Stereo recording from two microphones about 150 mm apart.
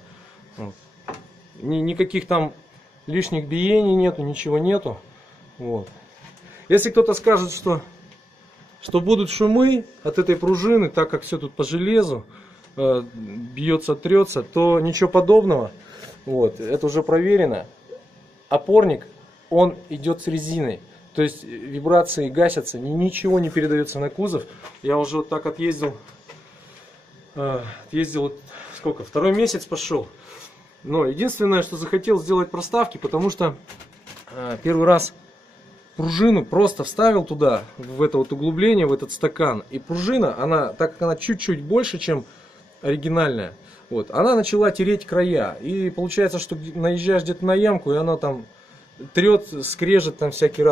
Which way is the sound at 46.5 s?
5° left (ahead or behind).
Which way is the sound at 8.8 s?
45° right (ahead or behind).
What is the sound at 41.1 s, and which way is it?
Speech, 10° right (ahead or behind).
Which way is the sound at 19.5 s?
5° right (ahead or behind).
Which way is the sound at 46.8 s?
10° right (ahead or behind).